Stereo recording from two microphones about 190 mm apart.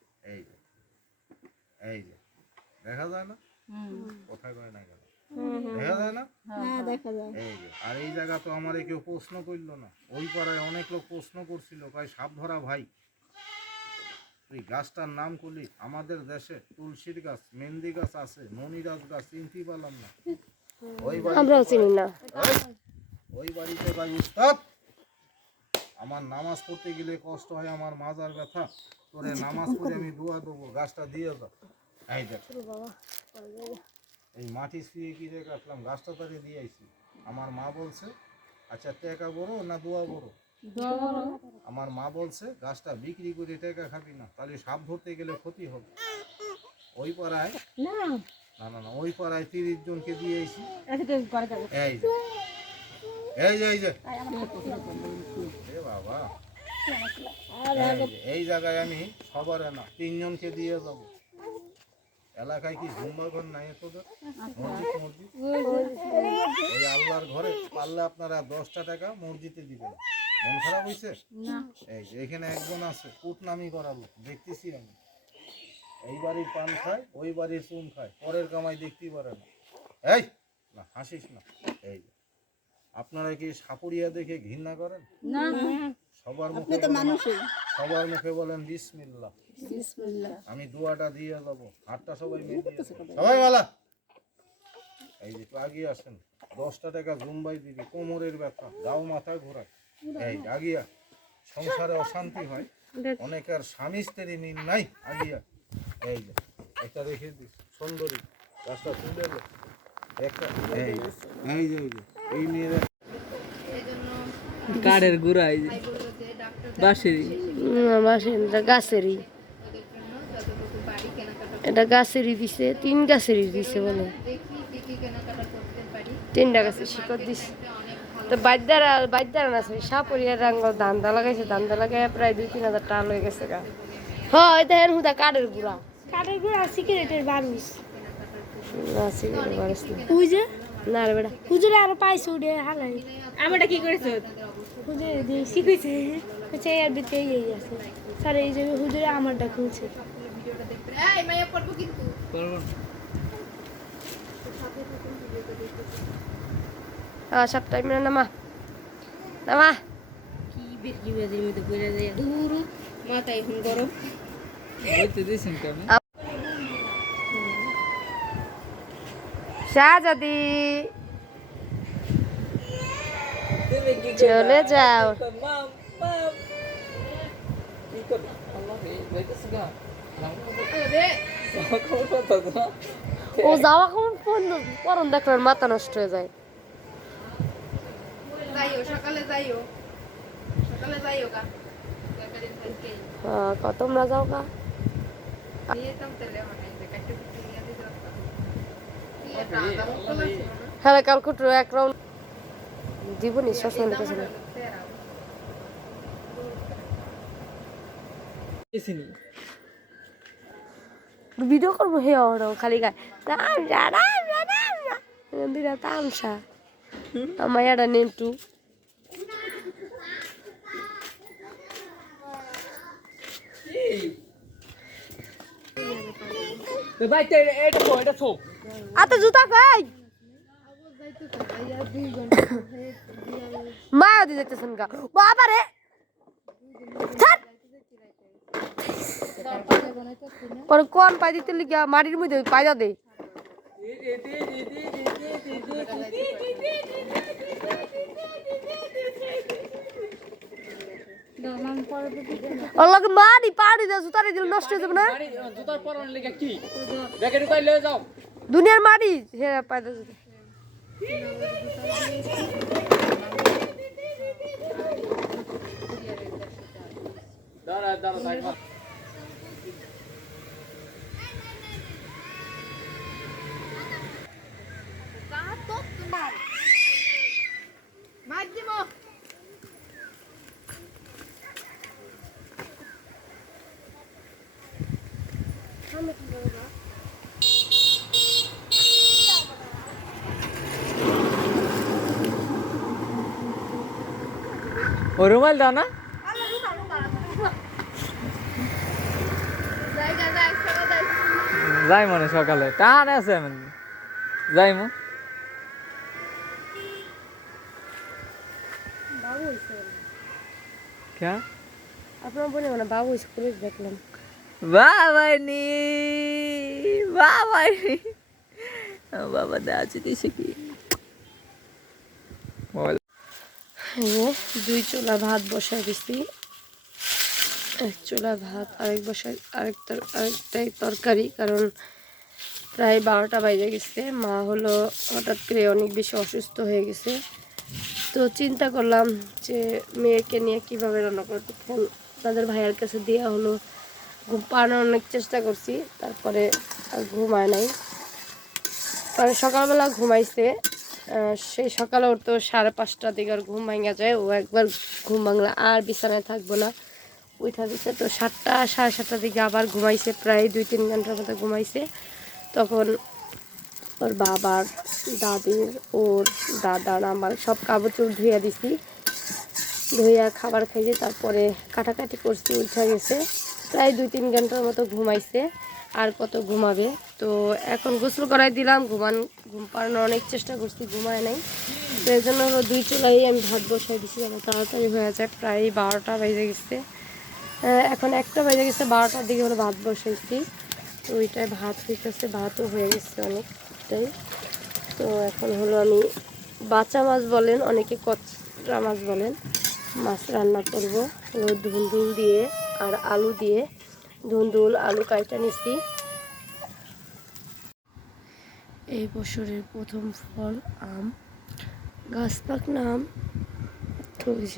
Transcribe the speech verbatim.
এই যে এই যে দেখা যায় না কোথায় করে না গেল দেখা যায় না হ্যাঁ দেখা যায় এই যে আর এই জায়গা তো আমারে কেউ প্রশ্ন করলো না ওই পাড়ায় অনেক লোক প্রশ্ন করছিল কয় সাপ ধরা ভাই তুই গাছটার নাম করলি আমাদের দেশে তুলসীর গাছ মেহেন্দি গাছ আছে মনিরাজ গাছ চিনতে পারলাম না ওই আমরাও চিনি না ওই বাড়িতে ভাই উস্তাদ আমার নামাজ পড়তে গেলে কষ্ট হয় আমার মাজার ব্যথা তোরে নামাজ পড়ে আমি দোয়া দেবো গাছটা দিয়ে দাও এই দেখ এই মাটি শুয়ে কি রেখে আসলাম গাছটা তারে দিয়ে আইছি আমার মা বলছে আচ্ছা টাকা বড় না দোয়া বড় আমার মা বলছে গাছটা বিক্রি করে টাকা খাবি না তাহলে সাপ ধরতে গেলে ক্ষতি হবে ওই পাড়ায় না না না ওই পাড়ায় তিরিশ জনকে দিয়ে আইছি এই যে এই যে এই যে এ বাবা এই জায়গায় আমি সবার না তিনজনকে দিয়ে যাবো এলাকায় কি জুম্মা ঘর নাই তোদের মসজিদ মসজিদ ওই আল্লাহর ঘরে পারলে আপনারা দশটা টাকা মসজিদে দিবেন মন খারাপ হয়েছে এই যে এখানে একজন আছে কুটনামি করাবো দেখতেছি আমি এই বাড়ির পান খায় ওই বাড়ির চুন খায় পরের কামাই দেখতেই পারে না এই না হাসিস না এই আপনারা কি সাপুরিয়া দেখে ঘৃণা করেন না সবার মুখে সবার মুখে বলেন বিসমিল্লাহ বিসমিল্লাহ আমি দোয়াটা দিয়ে যাব হাতটা সবাই মিলিয়ে সবাই वाला এই যে আগিয়ে আসেন দশটা টাকা জুম্বাই দিবি কোমরের ব্যথা দাও মাথা ঘোরায় এই আগিয়া সংসারে অশান্তি হয় অনেকের স্বামী স্ত্রী মিল নাই আগিয়া এই যে একটা রেখে দিস সুন্দরী রাস্তা তুলে লো একটা এই এই যে এই মেয়েরা কারের গুড়াই বাঁশেরই বাঁশের গাছেরই এটা গাছেরই দিছে তিন গাছেরই দিছে বলে তিনটা গাছের শিকড় দিছে তো বাদ্যারা বাদ্যারা না সাপরিয়ার রঙ ধান্দা লাগাইছে ধান্দা লাগাই প্রায় দুই তিন হাজার টাকা হয়ে গেছে গা হ্যাঁ এটা এর হুদা কাঠের গুড়া কাঠের গুড়া সিগারেটের বারুস না সিগারেটের বারুস ওই যে না রে বেটা হুজুরে আর পাইছে উড়ে হালাই আমরা কি করেছ হুজুরে দিয়ে শিখেছে আচ্ছা এর ভিতরে এই আছে স্যার এই যে হুজুরে আমারটা খুলছে এই মাইয়া পড়ব কিন্তু পড়ব আ সব টাইম না নামা নামা কি বেকি বেজি মধ্যে পড়ে যায় দূর মাথা এখন গরম বইতে দিছেন কেমন শাহজাদি চলে যাও ও যাওয়া কেমন ফোন পরন দেখলে মাথা নষ্ট হয়ে যায় সকালে যাইও সকালে যাইও গা হ্যাঁ কত তোমরা যাও গা হ্যাঁ কালকুটু এক রাউন্ড দিব নি শাসনের কাছে না ভিডিও করবো হে ওরা খালি গায় তামসা আমার এটা নেন্টু আতো জুতা কই মায়া দিয়ে যাইতেছেন গা বাবা রে পরে কোন পাই দিতে লিগা মাটির মধ্যে পায়দা দে অলগ মাটি পাড়ি দে জুতারে দিল নষ্ট হয়ে যাবে না জুতার পরান লাগা কি ব্যাগে ঢুকাই লয়ে যাও দুনিয়ার মাটি হে পায়দা জুতা দাঁড়া দাঁড়া থাকবা মাধ্যমো আমি কি করব ও রুমাল দাও না যাই মনে সকালে টান আছে যাই মো क्या अपना बोले ना बाबू स्कूल देखलम बाबा नी बाबा नी बाबा दाच किसी की बोल ये দুই চুলা ভাত বসাই দিছি এক চুলা ভাত আরেক বসাই আরেক আরেকটাই তরকারি কারণ প্রায় বারোটা বাজে গেছে মা হলো হঠাৎ করে অনেক বেশি অসুস্থ হয়ে গেছে তো চিন্তা করলাম যে মেয়েকে নিয়ে কিভাবে রান্না করতে ফোন তাদের ভাইয়ের কাছে দেওয়া হলো ঘুম পাড়ানোর অনেক চেষ্টা করছি তারপরে আর ঘুমায় নাই কারণ সকালবেলা ঘুমাইছে সেই সকালে ওর তো সাড়ে পাঁচটা দিকে আর ঘুম ভাঙা যায় ও একবার ঘুম ভাঙলে আর বিছানায় থাকবো না উঠা দিচ্ছে তো সাতটা সাড়ে সাতটার দিকে আবার ঘুমাইছে প্রায় দুই তিন ঘন্টার মতো ঘুমাইছে তখন ওর বাবার দাদির ওর দাদার আমার সব কাপড় চোপড় ধুইয়া দিছি ধুইয়া খাবার খাইছে তারপরে কাটাকাটি করছি উঠা গেছে প্রায় দুই তিন ঘন্টার মতো ঘুমাইছে আর কত ঘুমাবে তো এখন গোসল করাই দিলাম ঘুমান ঘুম পাড়ানোর অনেক চেষ্টা করছি ঘুমায় নাই তো এই জন্য দুই চুলাই আমি ভাত বসাই দিছি যেন তাড়াতাড়ি হয়ে যায় প্রায় বারোটা বেজে গেছে এখন একটা বেজে গেছে বারোটার দিকে হলো ভাত বসাইছি তো ওইটাই ভাত হইতেছে ভাতও হয়ে গেছে অনেকটাই তো এখন হলো আমি বাঁচা মাছ বলেন অনেকে কচরা মাছ বলেন মাছ রান্না করবো হলো ধুন্দুল দিয়ে আর আলু দিয়ে ধুন্দুল আলু কাইটা নিচ্ছি এই বছরের প্রথম ফল আম গাছ পাকনা আম তো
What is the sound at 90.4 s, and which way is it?
Speech, 55° right (ahead or behind).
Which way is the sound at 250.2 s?
50° left (ahead or behind).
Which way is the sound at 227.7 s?
30° left (ahead or behind).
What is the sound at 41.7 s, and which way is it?
Speech, 60° right (ahead or behind).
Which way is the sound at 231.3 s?
30° right (ahead or behind).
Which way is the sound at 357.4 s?
10° left (ahead or behind).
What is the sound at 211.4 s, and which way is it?
Speech, 15° right (ahead or behind).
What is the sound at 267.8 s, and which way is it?
Speech, 40° right (ahead or behind).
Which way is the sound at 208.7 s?
35° right (ahead or behind).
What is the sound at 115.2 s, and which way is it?
A man's voice, 70° left (ahead or behind).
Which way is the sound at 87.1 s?
40° left (ahead or behind).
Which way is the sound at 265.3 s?
10° right (ahead or behind).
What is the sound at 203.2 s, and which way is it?
Speech, 5° right (ahead or behind).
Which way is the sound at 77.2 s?
55° right (ahead or behind).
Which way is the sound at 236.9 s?
15° right (ahead or behind).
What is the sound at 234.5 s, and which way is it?
Speech, 20° right (ahead or behind).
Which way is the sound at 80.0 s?
55° right (ahead or behind).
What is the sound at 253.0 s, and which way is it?
A woman's voice, 20° left (ahead or behind).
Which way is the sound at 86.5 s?
70° left (ahead or behind).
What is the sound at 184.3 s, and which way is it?
Speech, 10° right (ahead or behind).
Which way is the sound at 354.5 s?
20° left (ahead or behind).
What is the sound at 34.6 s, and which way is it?
Speech, 65° right (ahead or behind).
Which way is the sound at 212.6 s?
10° left (ahead or behind).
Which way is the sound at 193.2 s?
5° right (ahead or behind).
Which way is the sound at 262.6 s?
5° right (ahead or behind).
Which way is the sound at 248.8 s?
10° left (ahead or behind).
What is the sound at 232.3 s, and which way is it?
Speech, 5° right (ahead or behind).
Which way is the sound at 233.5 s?
5° right (ahead or behind).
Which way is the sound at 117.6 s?
20° left (ahead or behind).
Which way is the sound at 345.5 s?
Centre (ahead or behind).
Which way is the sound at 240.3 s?
10° right (ahead or behind).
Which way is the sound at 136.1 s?
40° left (ahead or behind).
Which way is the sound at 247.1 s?
40° left (ahead or behind).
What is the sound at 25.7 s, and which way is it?
Chop, 60° right (ahead or behind).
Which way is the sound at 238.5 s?
15° right (ahead or behind).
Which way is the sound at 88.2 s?
50° right (ahead or behind).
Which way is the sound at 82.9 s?
50° right (ahead or behind).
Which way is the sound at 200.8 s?
5° right (ahead or behind).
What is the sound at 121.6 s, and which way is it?
Speech, 15° left (ahead or behind).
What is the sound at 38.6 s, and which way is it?
Speech, 60° right (ahead or behind).